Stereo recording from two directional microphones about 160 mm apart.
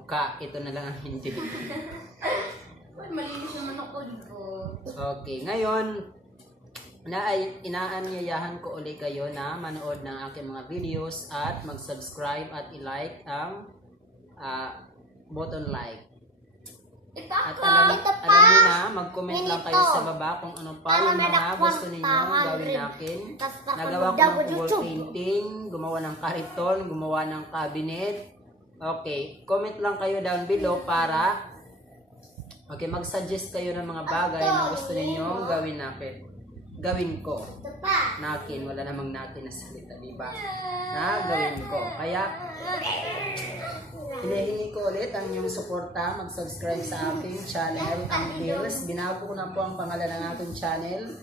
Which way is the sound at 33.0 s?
Centre (ahead or behind).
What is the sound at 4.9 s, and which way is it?
A woman's voice, centre (ahead or behind).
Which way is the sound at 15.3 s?
Centre (ahead or behind).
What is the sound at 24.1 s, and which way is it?
A child's voice, 20° right (ahead or behind).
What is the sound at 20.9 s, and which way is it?
A child's voice, 25° right (ahead or behind).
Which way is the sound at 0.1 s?
Centre (ahead or behind).